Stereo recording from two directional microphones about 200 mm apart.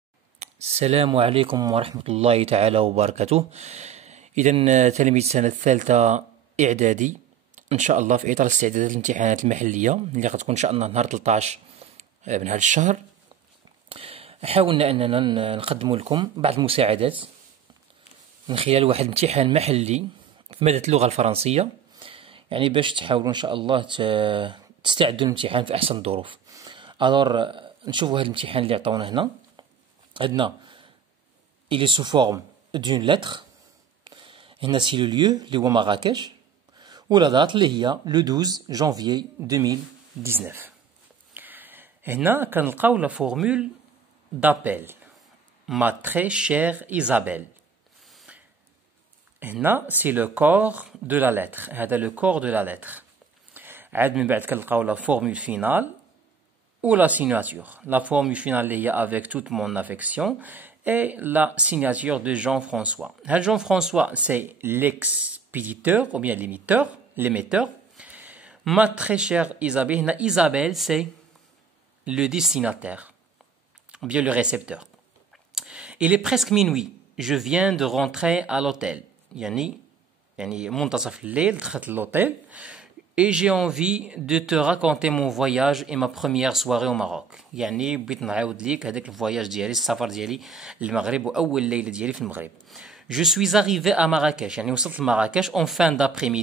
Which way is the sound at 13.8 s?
25° right (ahead or behind).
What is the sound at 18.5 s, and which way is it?
Speech, 30° right (ahead or behind).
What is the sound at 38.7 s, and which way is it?
Speech, 20° right (ahead or behind).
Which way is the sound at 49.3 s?
10° right (ahead or behind).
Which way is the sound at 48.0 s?
Centre (ahead or behind).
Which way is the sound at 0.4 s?
30° right (ahead or behind).